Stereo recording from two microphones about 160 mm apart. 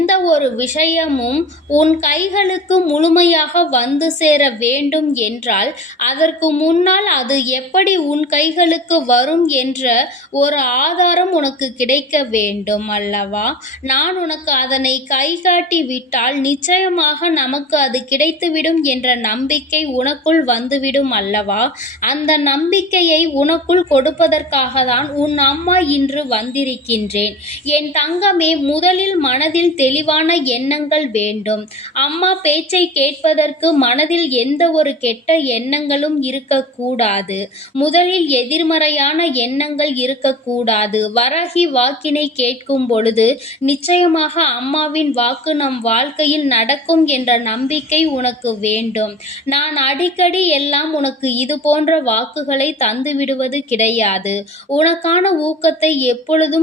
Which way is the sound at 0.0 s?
45° left (ahead or behind).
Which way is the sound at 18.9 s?
55° left (ahead or behind).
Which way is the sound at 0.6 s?
50° left (ahead or behind).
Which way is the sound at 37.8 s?
40° left (ahead or behind).